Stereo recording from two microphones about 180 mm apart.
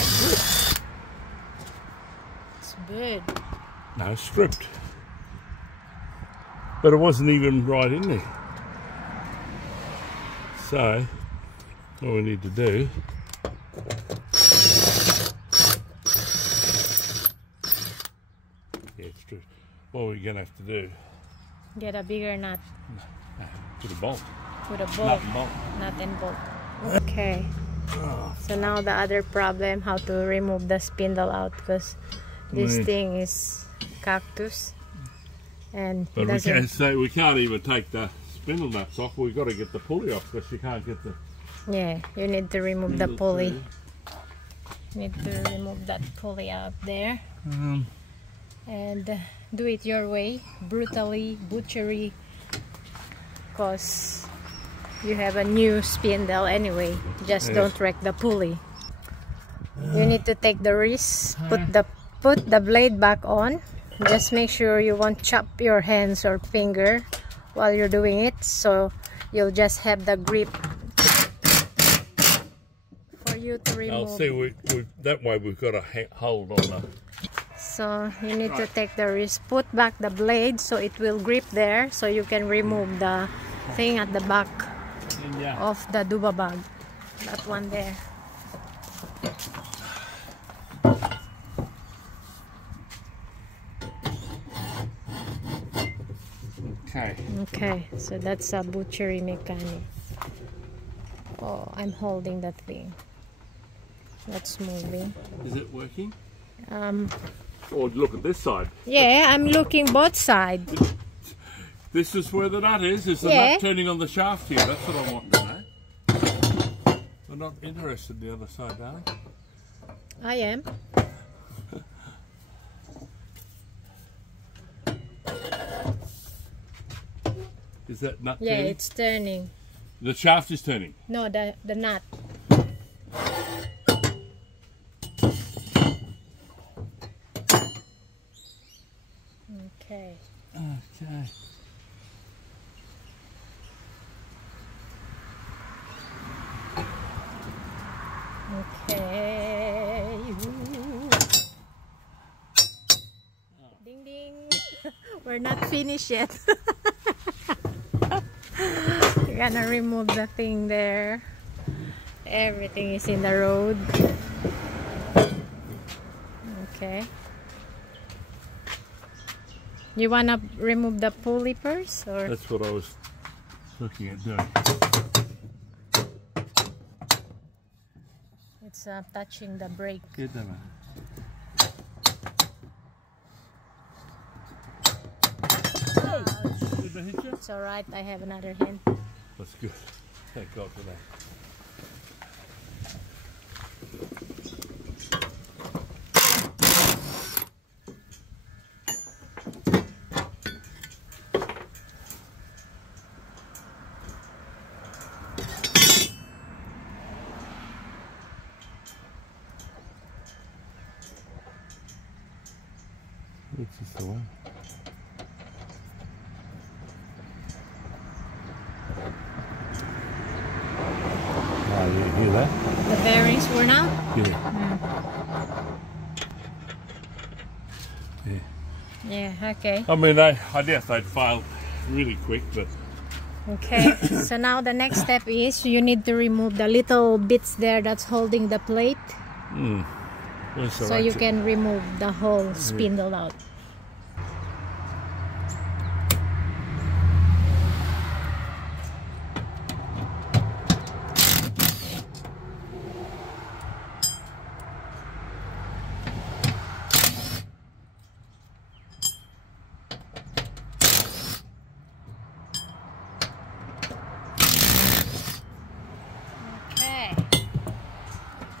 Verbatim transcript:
It's bad. No, stripped. But it wasn't even right in there. So, what we need to do yeah, it's true. What we're going to have to do, get a bigger nut. No, no, put a bolt. Put a bolt. Nut and bolt. Nut and bolt. Okay. Oh. So now the other problem, how to remove the spindle out, because this yeah. thing is cactus. And but we can't say we can't even take the spindle nuts off. We've got to get the pulley off because you can't get the. Yeah, you need to remove the pulley. Through. You need to remove that pulley out there. Um, and uh, do it your way, brutally, butchery, because you have a new spindle anyway. Just yes. don't wreck the pulley. Uh, you need to take the wrist, put the put the blade back on. Just make sure you won't chop your hands or finger while you're doing it, so you'll just have the grip for you to remove. I'll see, we, we, that way we've got a hold on the... So you need right. to take the wrist, put back the blade so it will grip there, so you can remove the thing at the back yeah. of the duba bag. That one there. Okay. Okay, so that's a butchery mechanic. Oh, I'm holding that thing. That's moving. Is it working? Um. Or look at this side. Yeah, I'm looking both sides. This is where the nut is. Is the yeah. nut turning on the shaft here? That's what I want to know. We're not interested in the other side, darling. I am. Is that nut yeah, turning? Yeah, it's turning. The shaft is turning? No, the, the nut. Okay. Okay. Okay. Oh. Ding ding. We're not finished yet. You're gonna remove the thing there. Everything is in the road. Okay. You wanna remove the pulley first, or? That's what I was looking at doing. It's uh, touching the brake. Get them out. It's alright, I have another hand. That's good. Thank God for that. Which is the one? Oh, you hear that? The bearings were now? Yeah. Mm. Yeah. Yeah, okay. I mean, I, I guess they'd failed really quick, but... Okay, so now the next step is you need to remove the little bits there that's holding the plate. Mm. So you can remove the whole spindle out.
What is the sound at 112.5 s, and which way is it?
Speech, 30° left (ahead or behind).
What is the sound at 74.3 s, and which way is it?
Speech, 65° left (ahead or behind).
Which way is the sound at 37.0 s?
35° left (ahead or behind).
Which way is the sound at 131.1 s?
45° right (ahead or behind).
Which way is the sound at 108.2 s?
15° left (ahead or behind).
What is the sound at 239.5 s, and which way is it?
Speech, 40° left (ahead or behind).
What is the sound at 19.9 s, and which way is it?
Speech, 40° left (ahead or behind).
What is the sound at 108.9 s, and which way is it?
Speech, 35° left (ahead or behind).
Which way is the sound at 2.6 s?
40° left (ahead or behind).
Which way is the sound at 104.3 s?
20° right (ahead or behind).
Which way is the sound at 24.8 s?
35° left (ahead or behind).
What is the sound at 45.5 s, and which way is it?
Speech, 25° left (ahead or behind).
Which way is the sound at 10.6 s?
40° left (ahead or behind).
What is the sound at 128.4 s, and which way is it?
Speech, 35° right (ahead or behind).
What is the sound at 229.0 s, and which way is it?
Speech, 30° left (ahead or behind).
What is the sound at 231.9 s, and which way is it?
Speech, 50° left (ahead or behind).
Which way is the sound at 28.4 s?
15° left (ahead or behind).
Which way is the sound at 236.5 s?
5° left (ahead or behind).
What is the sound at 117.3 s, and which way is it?
Speech, 35° left (ahead or behind).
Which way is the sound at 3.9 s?
35° left (ahead or behind).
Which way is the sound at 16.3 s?
80° left.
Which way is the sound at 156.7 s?
20° right (ahead or behind).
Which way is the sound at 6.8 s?
15° left (ahead or behind).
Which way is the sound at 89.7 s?
15° left (ahead or behind).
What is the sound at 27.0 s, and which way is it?
Speech, 10° left (ahead or behind).